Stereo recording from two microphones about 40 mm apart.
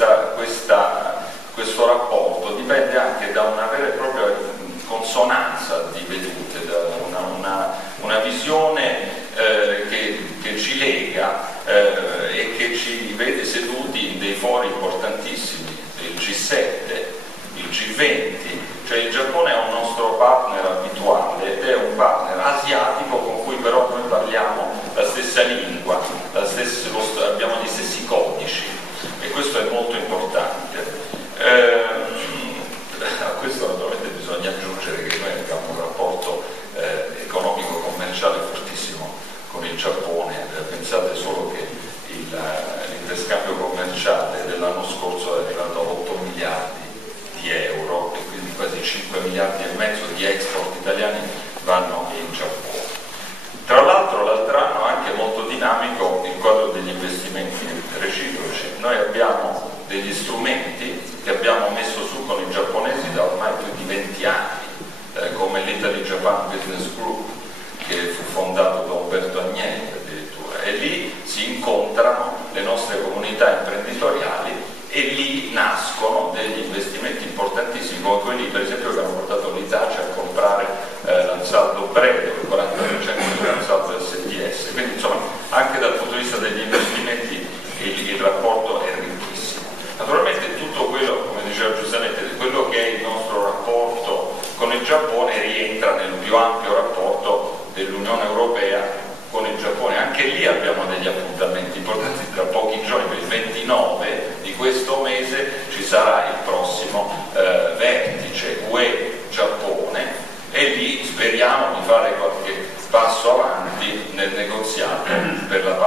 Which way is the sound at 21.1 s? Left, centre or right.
Right.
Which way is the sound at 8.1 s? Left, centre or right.
Centre.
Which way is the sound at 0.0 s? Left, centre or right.
Centre.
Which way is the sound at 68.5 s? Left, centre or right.
Centre.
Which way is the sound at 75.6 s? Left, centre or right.
Centre.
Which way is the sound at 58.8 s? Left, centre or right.
Centre.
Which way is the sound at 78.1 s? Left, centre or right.
Centre.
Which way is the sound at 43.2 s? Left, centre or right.
Centre.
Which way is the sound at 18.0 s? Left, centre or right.
Centre.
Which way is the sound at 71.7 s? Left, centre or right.
Centre.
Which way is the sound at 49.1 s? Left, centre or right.
Centre.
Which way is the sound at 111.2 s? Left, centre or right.
Centre.